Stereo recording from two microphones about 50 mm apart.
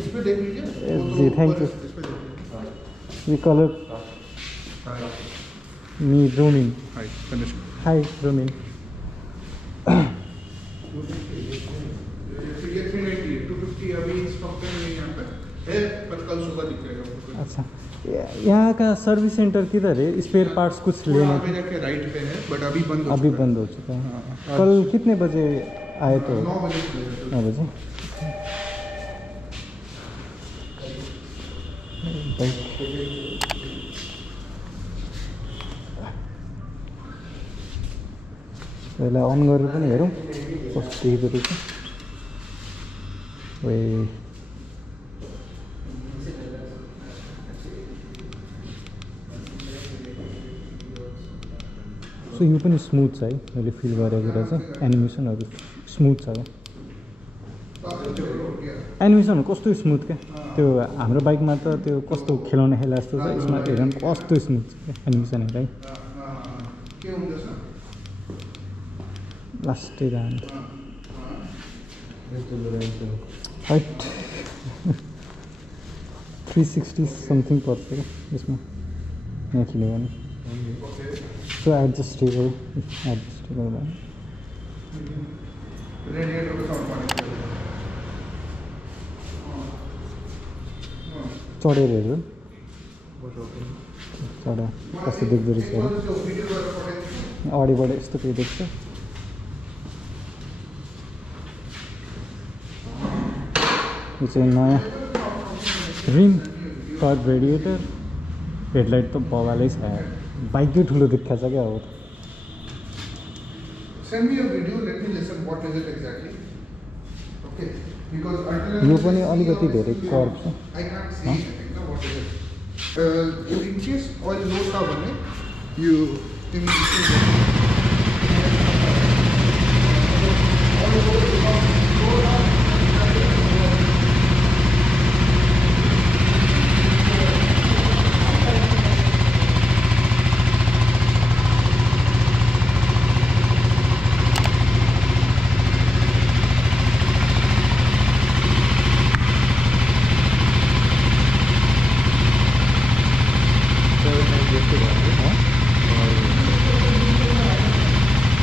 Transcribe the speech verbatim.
इसमें देख लीजिए जी, thank you. We call it me Ronin. Hi, finish. Hi, Ronin. ये थ्री नाइंटी टू फिफ्टी अभी स्टॉक में नहीं यहाँ पे है, पर कल सुबह दिखेगा। अच्छा, यहाँ का सर्विस सेंटर किधर है? स्पेयर पार्ट्स कुछ लेना है? जाके राइट पे है, बट अभी बंद हो अभी बंद हो चुका है। कल कितने बजे आए? तो नौ बजे नौ बजे पहिला अन गरेर पनि हेरौँ कस्तो देखिँदो रहेछ। ए सो यो पनि स्मुथ छ है, मैले फिल गरेको कुरा चाहिँ एनिमेसनहरू स्मुथ छ। एनिमेसन कस्तो स्मुथ क्या, त्यो हाम्रो बाइकमा त त्यो कस्तो खेलाउने खेला जस्तो छ, यसमा हेर कस्तो स्मुथ छ क्या एनिमेसनहरू है। लास्टै रान हाइट थ्री सिक्सटी समथिङ पर्छ क्या यसमा यहाँ किन्यो भने। सो एडजस्टेबल एडजस्टेबल भयो। चढेर हेर्नु चढा कस्तो देख्दो रहेछ अगाडिबाट यस्तो केही देख्छ। यो चाहिँ नयाँ रिम टर्ब रेडिएटर, हेडलाइट त बगालै छ यार, बाइकै ठुलो देखा छ क्या। अब यो पनि अलिकति धेरै कर्भ छ।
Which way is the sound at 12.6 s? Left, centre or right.
Right.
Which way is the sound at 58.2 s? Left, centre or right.
Right.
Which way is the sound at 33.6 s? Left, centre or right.
Centre.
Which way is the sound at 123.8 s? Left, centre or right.
Centre.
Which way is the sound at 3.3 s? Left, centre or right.
Centre.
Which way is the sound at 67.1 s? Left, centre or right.
Right.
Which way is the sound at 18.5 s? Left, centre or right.
Left.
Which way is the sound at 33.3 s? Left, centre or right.
Centre.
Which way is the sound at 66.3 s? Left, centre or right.
Centre.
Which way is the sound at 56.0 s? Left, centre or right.
Right.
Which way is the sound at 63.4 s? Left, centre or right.
Centre.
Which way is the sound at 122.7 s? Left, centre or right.
Right.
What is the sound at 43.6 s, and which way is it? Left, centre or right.
Speech, left.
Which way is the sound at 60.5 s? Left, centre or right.
Right.